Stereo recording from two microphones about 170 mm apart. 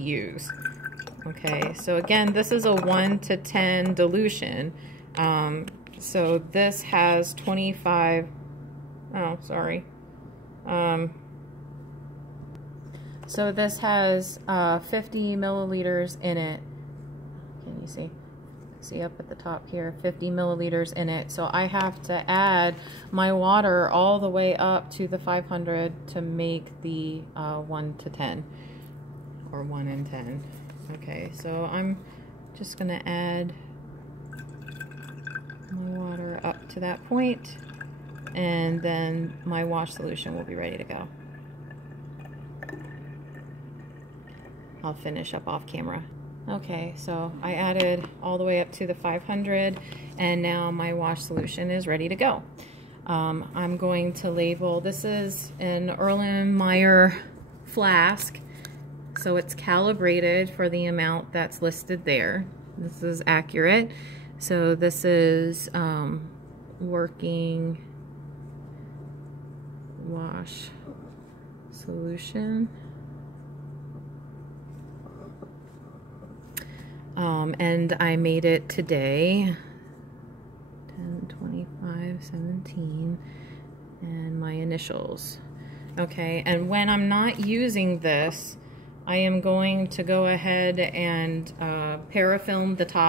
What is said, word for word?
use. Okay, so again, this is a one to ten dilution. Um, so this has twenty-five, oh, sorry. Um, so this has uh, fifty milliliters in it. Can you see? See up at the top here, fifty milliliters in it. So I have to add my water all the way up to the five hundred to make the uh, one to ten, or one and ten. Okay, so I'm just gonna add my water up to that point, and then my wash solution will be ready to go. I'll finish up off camera. Okay, so I added all the way up to the five hundred, and now my wash solution is ready to go. Um, I'm going to label, this is an Erlenmeyer flask, so it's calibrated for the amount that's listed there. This is accurate. So this is um, working wash solution. Um, and I made it today, ten, twenty-five, seventeen, and my initials. Okay, and when I'm not using this, I am going to go ahead and uh, parafilm the top.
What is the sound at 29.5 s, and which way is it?
Speech, 55° right (ahead or behind).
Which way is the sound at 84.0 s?
70° right (ahead or behind).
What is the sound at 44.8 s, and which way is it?
Speech, 45° right (ahead or behind).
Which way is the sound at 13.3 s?
25° right (ahead or behind).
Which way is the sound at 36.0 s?
45° right (ahead or behind).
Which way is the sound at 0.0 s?
50° right (ahead or behind).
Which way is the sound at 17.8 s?
25° right (ahead or behind).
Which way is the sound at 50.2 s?
55° right (ahead or behind).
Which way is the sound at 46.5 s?
35° right (ahead or behind).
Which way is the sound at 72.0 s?
70° right (ahead or behind).